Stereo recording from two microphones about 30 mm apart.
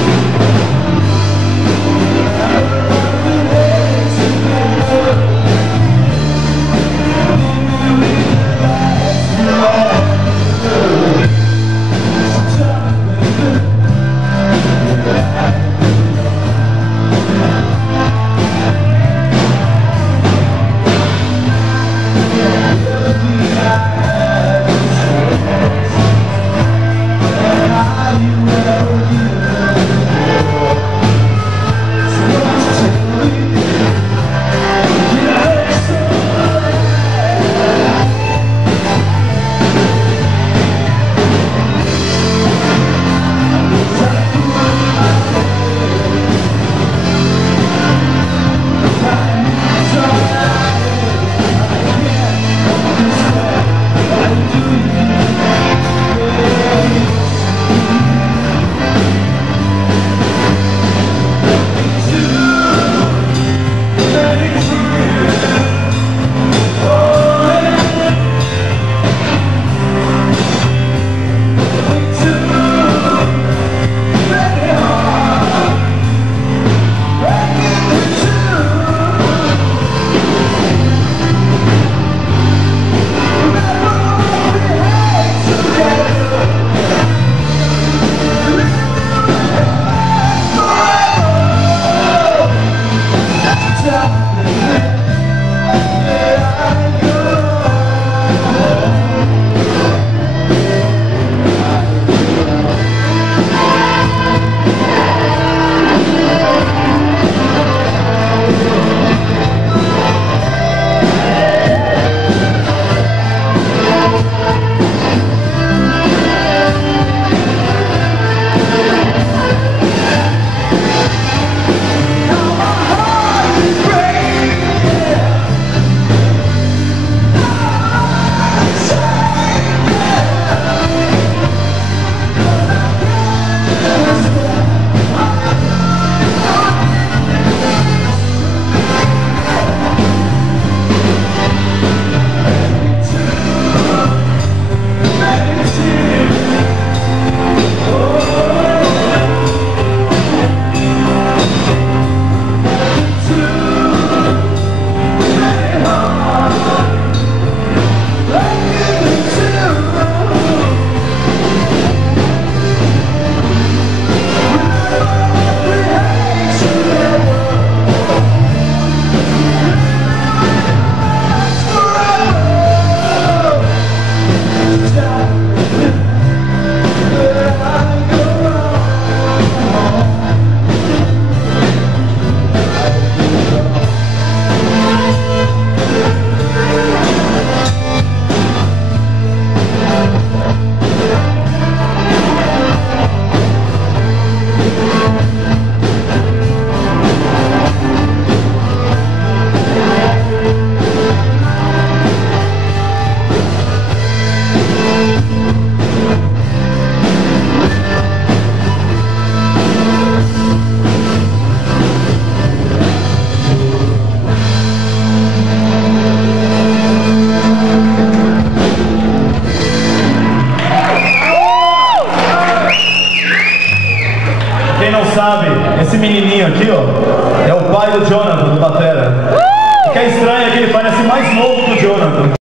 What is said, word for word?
Esse menininho aqui, ó, é o pai do Jonathan, do batera. O que é estranho é que ele parece mais novo que o Jonathan.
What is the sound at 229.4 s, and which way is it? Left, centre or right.
Music, right.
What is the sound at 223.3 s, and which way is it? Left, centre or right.
Music, centre.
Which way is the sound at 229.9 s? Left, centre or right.
Right.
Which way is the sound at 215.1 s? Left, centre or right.
Right.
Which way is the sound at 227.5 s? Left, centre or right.
Right.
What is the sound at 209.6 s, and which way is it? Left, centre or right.
Music, right.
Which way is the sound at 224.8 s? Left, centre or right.
Right.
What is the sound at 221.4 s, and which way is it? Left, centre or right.
Music, right.